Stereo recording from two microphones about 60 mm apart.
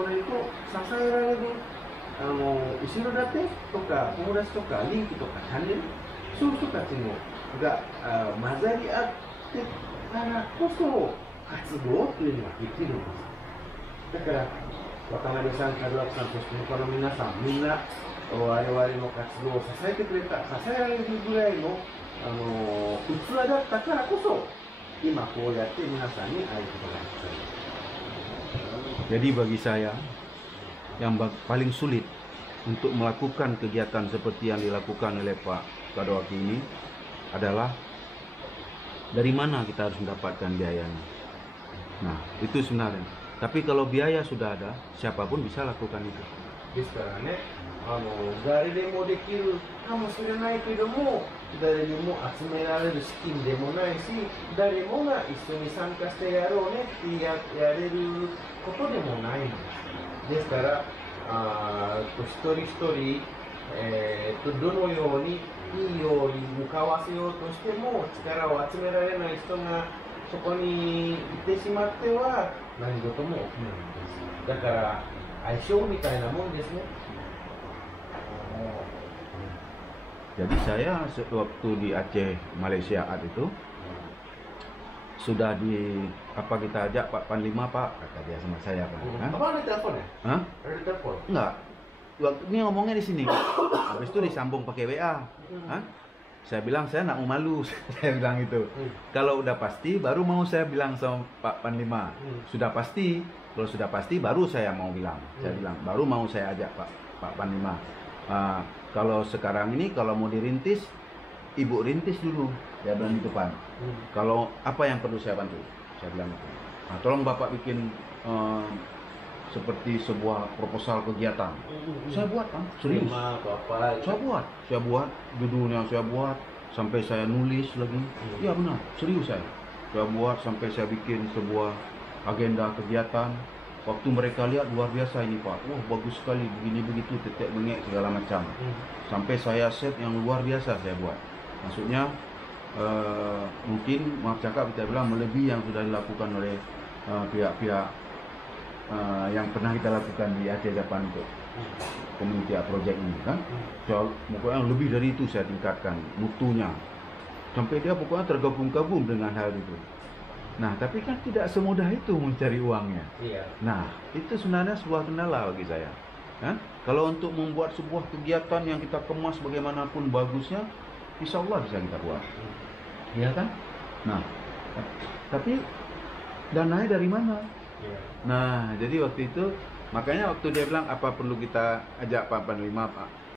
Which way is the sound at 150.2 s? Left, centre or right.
Centre.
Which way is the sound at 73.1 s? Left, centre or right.
Right.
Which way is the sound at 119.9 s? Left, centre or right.
Centre.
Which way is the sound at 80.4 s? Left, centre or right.
Centre.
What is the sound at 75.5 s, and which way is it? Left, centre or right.
Speech, right.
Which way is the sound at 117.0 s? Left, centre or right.
Centre.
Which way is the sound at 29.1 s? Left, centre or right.
Centre.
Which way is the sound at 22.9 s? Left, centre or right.
Centre.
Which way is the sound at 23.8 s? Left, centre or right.
Right.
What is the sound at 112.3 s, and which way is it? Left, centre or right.
Speech, right.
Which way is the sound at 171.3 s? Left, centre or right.
Centre.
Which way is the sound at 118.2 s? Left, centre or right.
Right.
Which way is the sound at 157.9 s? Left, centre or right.
Centre.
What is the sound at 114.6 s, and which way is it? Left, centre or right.
Speech, centre.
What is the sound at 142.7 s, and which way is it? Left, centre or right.
Speech, centre.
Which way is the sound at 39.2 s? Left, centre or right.
Centre.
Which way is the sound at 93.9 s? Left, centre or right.
Centre.